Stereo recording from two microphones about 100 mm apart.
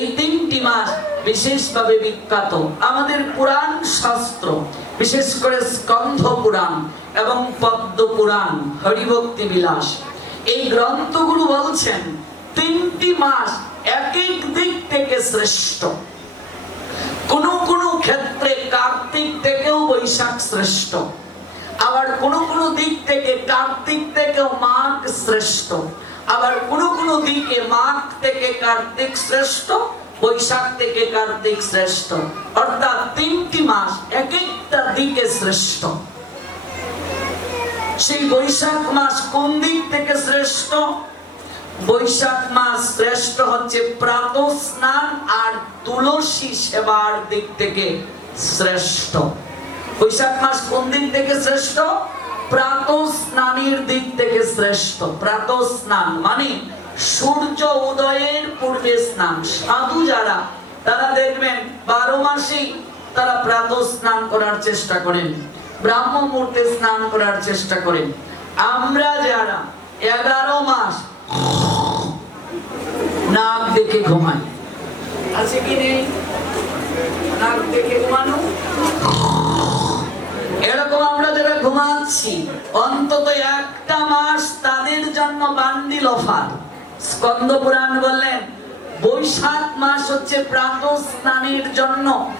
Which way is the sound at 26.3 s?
30° left (ahead or behind).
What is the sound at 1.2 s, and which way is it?
A woman's voice, 30° left (ahead or behind).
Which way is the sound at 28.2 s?
30° left (ahead or behind).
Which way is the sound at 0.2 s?
30° left (ahead or behind).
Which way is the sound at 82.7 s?
30° left (ahead or behind).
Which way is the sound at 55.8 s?
30° left (ahead or behind).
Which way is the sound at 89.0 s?
30° left (ahead or behind).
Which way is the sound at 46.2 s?
30° left (ahead or behind).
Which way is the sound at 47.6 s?
30° left (ahead or behind).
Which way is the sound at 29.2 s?
30° left (ahead or behind).